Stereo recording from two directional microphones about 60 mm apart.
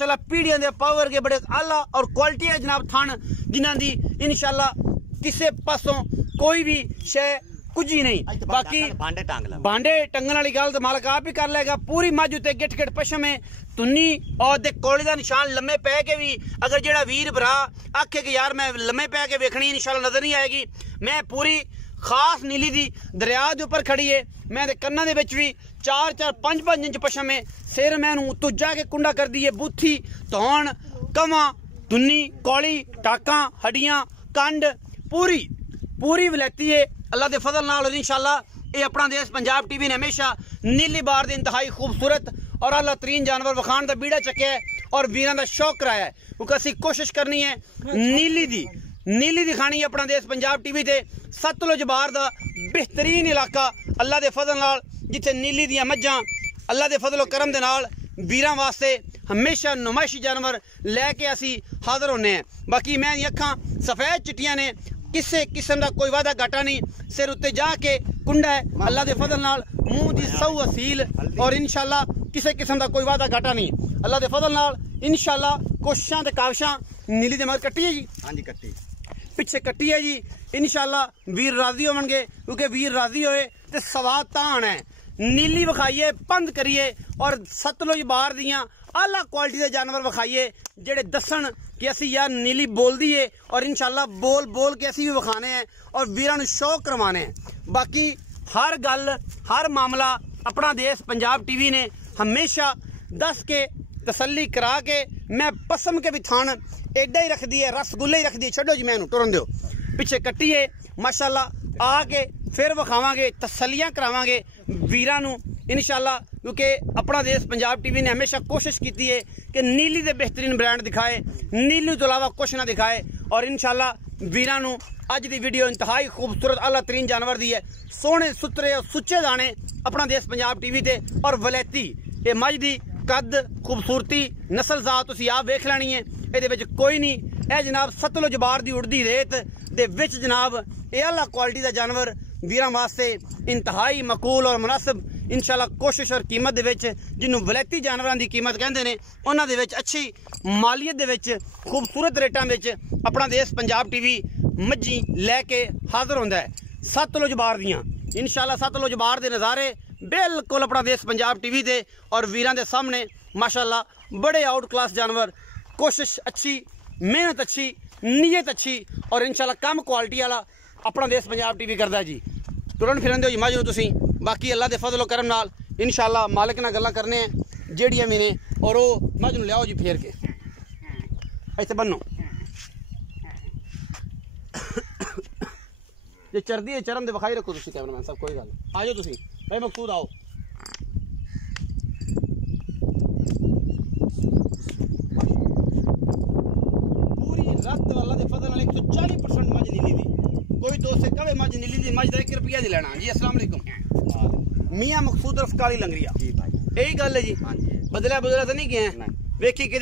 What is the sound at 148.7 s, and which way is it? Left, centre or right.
Speech, centre.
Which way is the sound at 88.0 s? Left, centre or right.
Left.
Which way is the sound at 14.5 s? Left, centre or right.
Centre.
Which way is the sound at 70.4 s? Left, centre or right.
Left.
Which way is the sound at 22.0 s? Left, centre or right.
Centre.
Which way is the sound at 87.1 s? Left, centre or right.
Left.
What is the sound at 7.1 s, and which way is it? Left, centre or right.
A man's voice, left.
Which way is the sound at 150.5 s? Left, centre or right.
Left.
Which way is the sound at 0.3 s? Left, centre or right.
Left.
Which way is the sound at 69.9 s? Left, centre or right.
Left.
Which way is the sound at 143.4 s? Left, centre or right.
Left.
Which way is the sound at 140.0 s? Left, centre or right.
Left.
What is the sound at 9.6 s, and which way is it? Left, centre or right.
Speech, left.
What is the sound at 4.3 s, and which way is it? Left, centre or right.
A man's voice, left.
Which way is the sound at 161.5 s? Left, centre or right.
Centre.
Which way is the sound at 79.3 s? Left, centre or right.
Left.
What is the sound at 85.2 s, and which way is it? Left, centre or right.
Speech, left.